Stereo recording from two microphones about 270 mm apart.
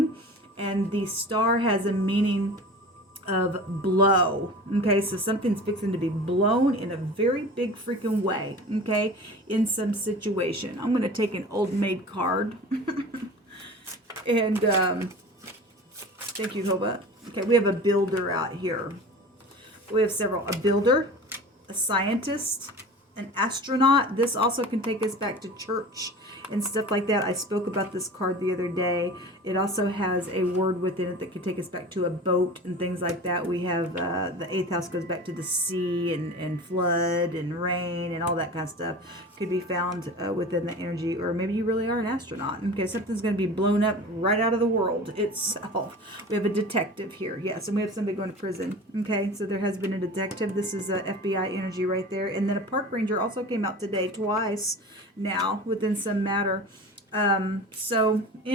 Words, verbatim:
and the star has a meaning of blow. Okay, so something's fixing to be blown in a very big freaking way, okay, in some situation. I'm going to take an Old Maid card. And um, thank you, Hoba. Okay, we have a builder out here. We have several. A builder, a scientist, an astronaut. This also can take us back to church and stuff like that. I spoke about this card the other day. It also has a word within it that can take us back to a boat and things like that. We have uh, the eighth house goes back to the sea and, and flood and rain and all that kind of stuff could be found uh, within the energy. Or maybe you really are an astronaut. Okay, something's going to be blown up right out of the world itself. We have a detective here. Yes, and we have somebody going to prison. Okay, so there has been a detective. This is a F B I energy right there. And then a park ranger also came out today twice now within some matter. Um, so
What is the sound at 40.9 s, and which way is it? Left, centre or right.
Speech, centre.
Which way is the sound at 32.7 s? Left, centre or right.
Centre.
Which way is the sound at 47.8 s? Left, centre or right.
Centre.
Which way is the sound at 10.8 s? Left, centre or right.
Centre.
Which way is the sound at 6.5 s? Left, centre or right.
Centre.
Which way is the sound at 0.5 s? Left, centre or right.
Centre.